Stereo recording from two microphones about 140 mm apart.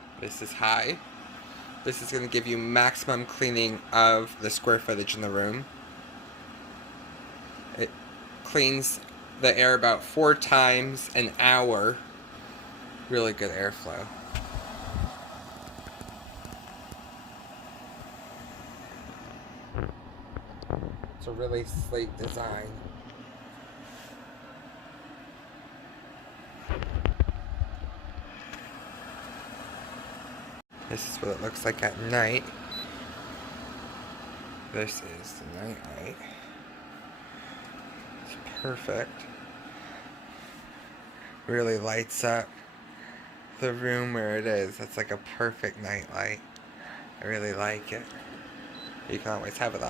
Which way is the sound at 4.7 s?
60° left (ahead or behind).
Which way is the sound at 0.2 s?
60° left (ahead or behind).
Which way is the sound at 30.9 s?
15° left (ahead or behind).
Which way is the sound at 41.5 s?
15° left (ahead or behind).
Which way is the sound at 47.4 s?
15° left (ahead or behind).